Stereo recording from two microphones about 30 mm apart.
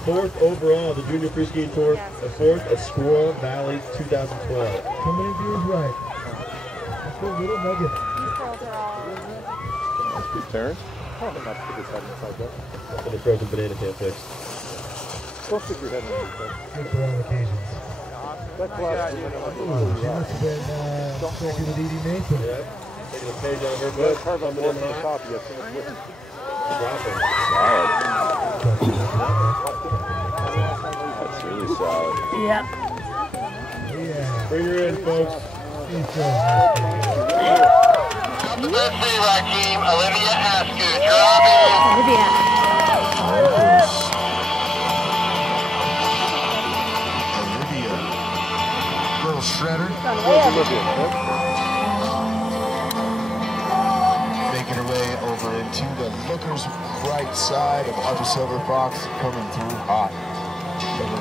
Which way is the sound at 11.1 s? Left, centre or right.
Centre.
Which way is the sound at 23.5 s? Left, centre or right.
Left.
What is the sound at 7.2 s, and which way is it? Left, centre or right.
Speech, left.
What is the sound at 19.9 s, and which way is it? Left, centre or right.
Speech, centre.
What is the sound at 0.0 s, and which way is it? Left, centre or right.
Speech, left.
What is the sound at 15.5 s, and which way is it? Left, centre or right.
Speech, left.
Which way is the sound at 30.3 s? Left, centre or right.
Left.